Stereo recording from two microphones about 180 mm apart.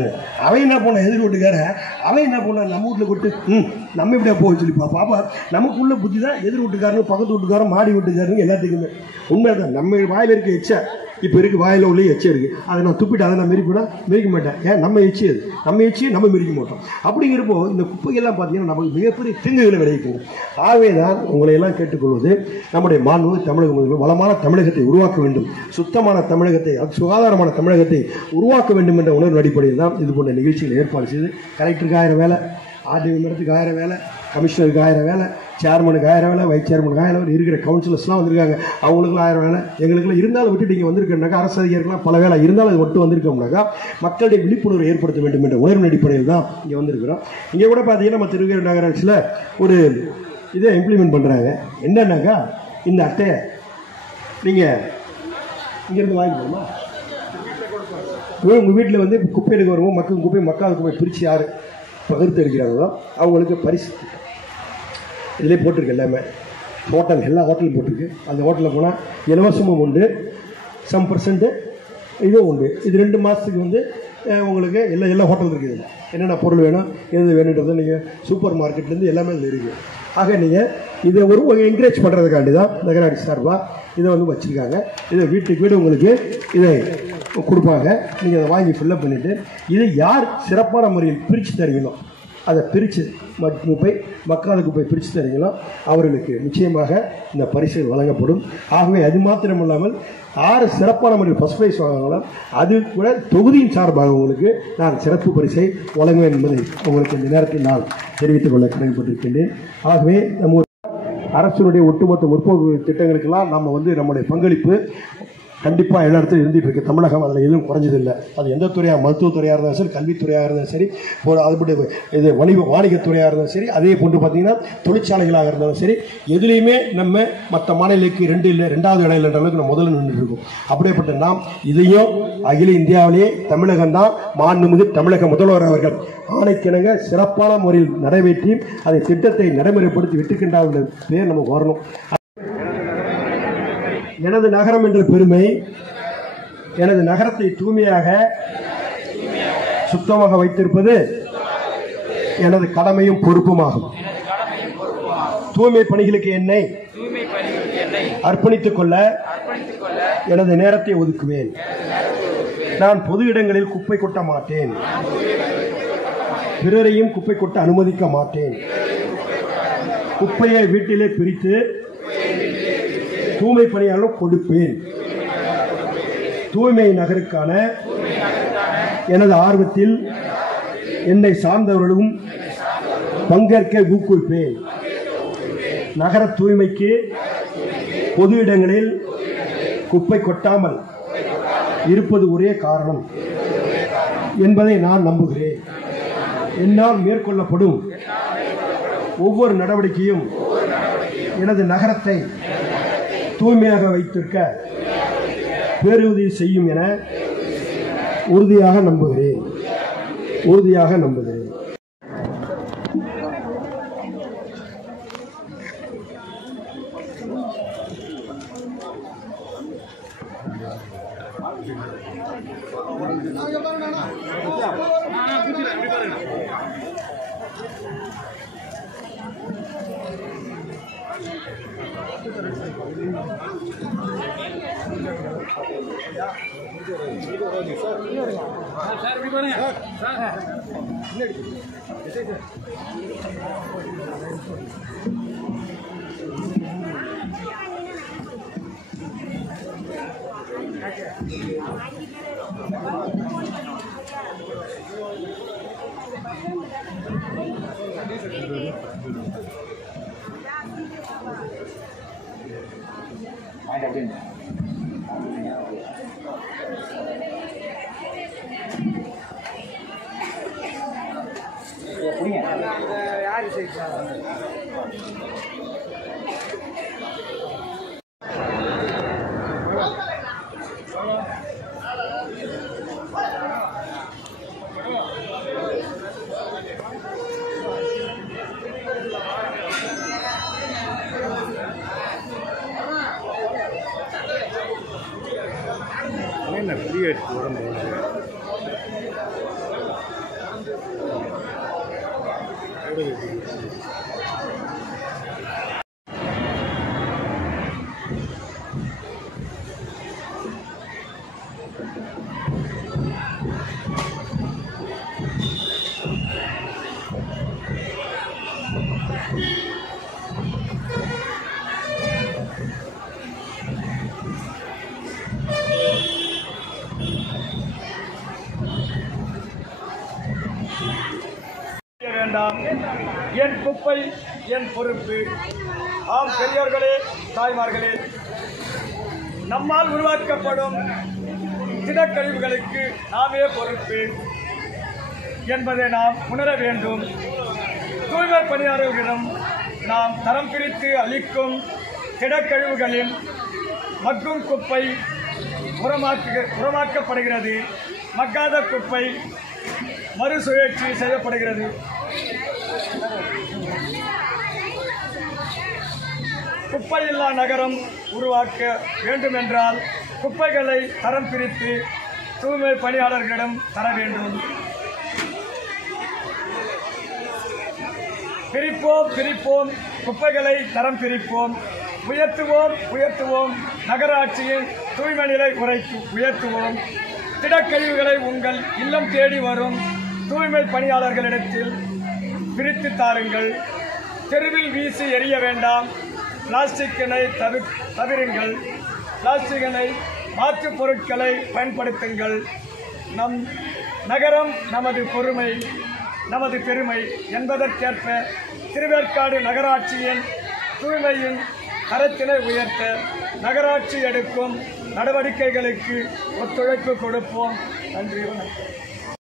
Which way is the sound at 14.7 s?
60° left (ahead or behind).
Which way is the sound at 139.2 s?
60° left (ahead or behind).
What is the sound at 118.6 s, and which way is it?
A man's voice, 40° right (ahead or behind).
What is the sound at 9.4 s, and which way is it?
A man's voice, 65° left (ahead or behind).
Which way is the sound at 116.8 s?
15° right (ahead or behind).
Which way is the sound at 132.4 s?
25° right (ahead or behind).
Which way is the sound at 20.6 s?
45° left (ahead or behind).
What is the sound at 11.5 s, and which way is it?
A man's voice, 65° left (ahead or behind).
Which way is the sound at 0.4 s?
60° left (ahead or behind).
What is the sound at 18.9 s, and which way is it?
A man's voice, 60° left (ahead or behind).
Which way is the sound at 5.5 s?
65° left (ahead or behind).